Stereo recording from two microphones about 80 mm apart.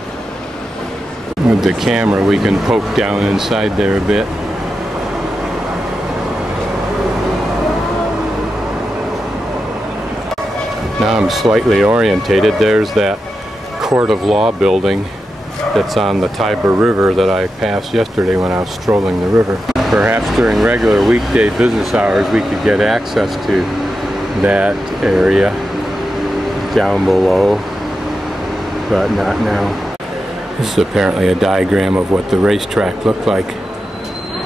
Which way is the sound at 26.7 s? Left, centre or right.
Centre.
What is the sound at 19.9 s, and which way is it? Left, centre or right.
Speech, right.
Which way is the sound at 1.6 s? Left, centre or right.
Centre.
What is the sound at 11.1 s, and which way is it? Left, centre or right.
Speech, centre.